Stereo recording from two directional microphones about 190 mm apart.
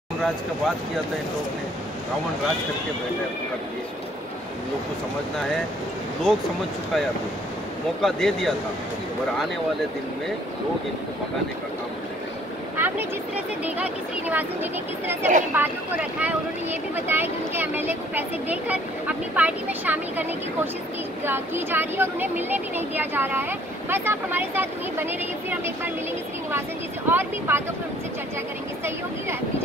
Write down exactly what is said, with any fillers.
राज का बात किया था इन लोग ने, रावण राज करके बैठे पूरा देश। इन लोग को समझना है, लोग समझ चुका है, अभी मौका दे दिया था और आने वाले दिन में लोग इनको भगाने का काम करेंगे। आपने जिस तरह से देखा कि श्रीनिवासन जी ने किस तरह से अपनी बातों को रखा है, उन्होंने ये भी बताया कि उनके एमएलए को पैसे देकर अपनी पार्टी में शामिल करने की कोशिश की, की जा रही है और उन्हें मिलने भी नहीं दिया जा रहा है। बस आप हमारे साथ वहीं बने रहिए, फिर हम एक बार मिलेंगे श्रीनिवासन जी से और भी बातों पर उनसे चर्चा करेंगे। सहयोगी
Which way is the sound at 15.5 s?
10° right (ahead or behind).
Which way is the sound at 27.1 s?
10° right (ahead or behind).